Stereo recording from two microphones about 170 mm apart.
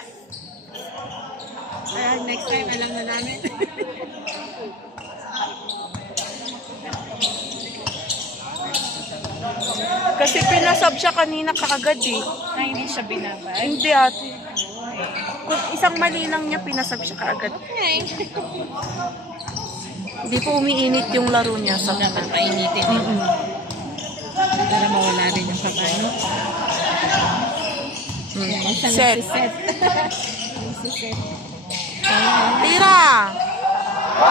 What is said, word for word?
Kaya next time, alam na namin. Kasi pinasab siya kanina kakagad eh. Na hindi siya binabay? Hindi ate. Kung isang mali lang niya, pinasab siya kaagad. Okay. Hindi po umiinit yung laro niya. So, dapat painitin. Mm -hmm. Para mawala rin yung pagano. Mm. Set. Set. Tira!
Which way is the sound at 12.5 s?
30° right (ahead or behind).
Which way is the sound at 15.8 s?
10° right (ahead or behind).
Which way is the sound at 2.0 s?
65° right (ahead or behind).